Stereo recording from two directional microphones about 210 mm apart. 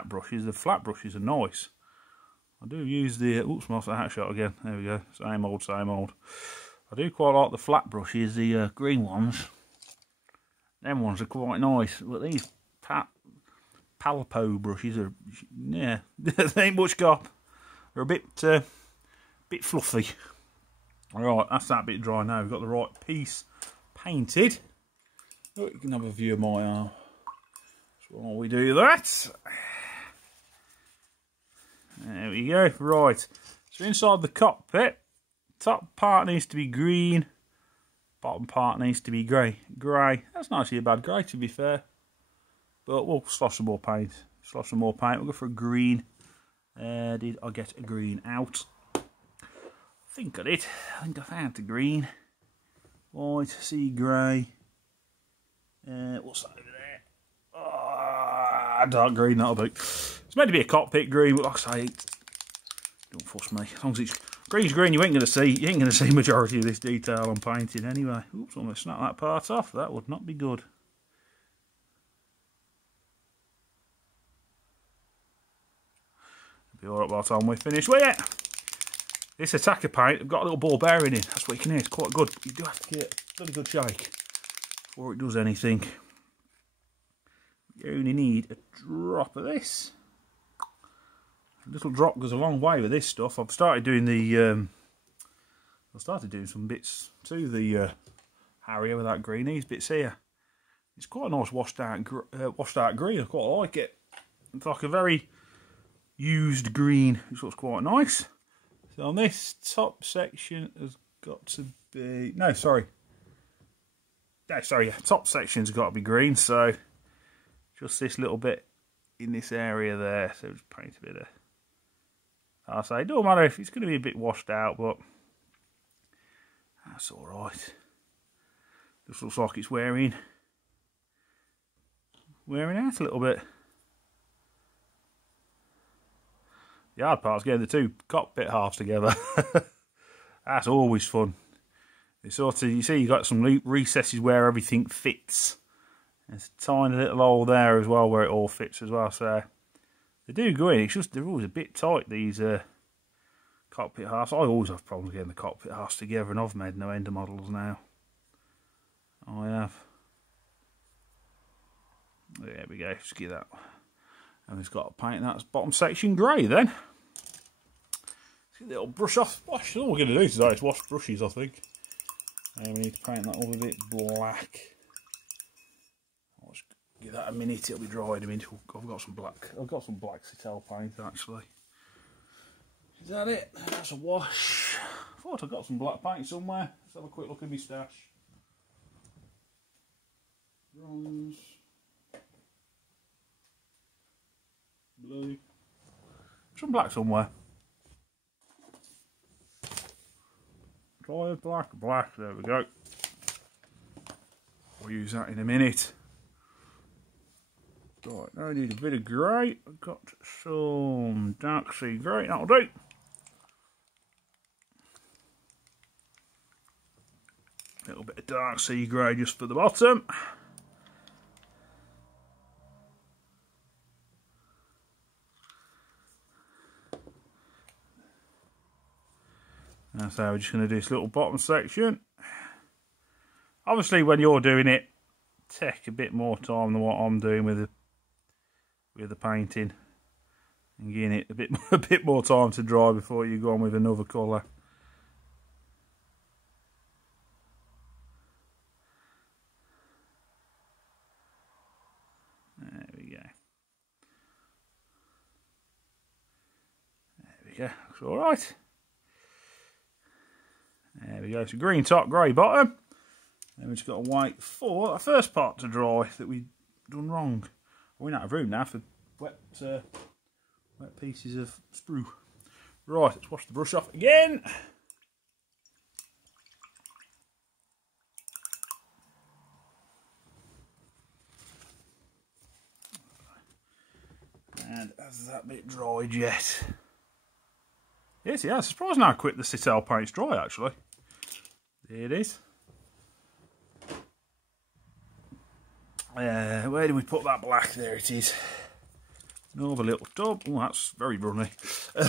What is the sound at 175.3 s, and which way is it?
Dishes, 20° right (ahead or behind).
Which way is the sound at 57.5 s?
35° right (ahead or behind).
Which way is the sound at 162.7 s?
5° right (ahead or behind).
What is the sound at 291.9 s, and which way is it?
Speech, 5° right (ahead or behind).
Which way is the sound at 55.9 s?
15° right (ahead or behind).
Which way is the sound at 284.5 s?
35° right (ahead or behind).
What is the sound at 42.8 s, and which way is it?
Speech, 25° right (ahead or behind).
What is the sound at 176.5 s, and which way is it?
Speech, 25° right (ahead or behind).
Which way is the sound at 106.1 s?
10° right (ahead or behind).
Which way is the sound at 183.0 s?
30° left (ahead or behind).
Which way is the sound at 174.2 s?
40° right (ahead or behind).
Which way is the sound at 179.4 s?
15° left (ahead or behind).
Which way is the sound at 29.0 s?
10° left (ahead or behind).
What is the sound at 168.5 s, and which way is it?
Speech, centre (ahead or behind).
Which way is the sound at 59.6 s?
Centre (ahead or behind).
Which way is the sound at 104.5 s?
5° right (ahead or behind).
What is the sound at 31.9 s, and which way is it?
Speech, centre (ahead or behind).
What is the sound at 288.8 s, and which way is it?
Speech, centre (ahead or behind).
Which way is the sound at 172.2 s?
15° right (ahead or behind).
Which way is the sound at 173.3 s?
20° right (ahead or behind).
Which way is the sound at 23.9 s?
10° right (ahead or behind).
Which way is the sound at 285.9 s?
10° right (ahead or behind).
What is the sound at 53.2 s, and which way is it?
Speech, 10° right (ahead or behind).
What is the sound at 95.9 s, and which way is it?
Speech, 15° right (ahead or behind).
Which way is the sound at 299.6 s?
5° right (ahead or behind).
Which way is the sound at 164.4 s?
20° right (ahead or behind).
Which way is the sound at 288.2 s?
10° right (ahead or behind).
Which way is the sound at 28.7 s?
Centre (ahead or behind).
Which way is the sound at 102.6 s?
15° right (ahead or behind).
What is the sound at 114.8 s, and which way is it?
Speech, 25° right (ahead or behind).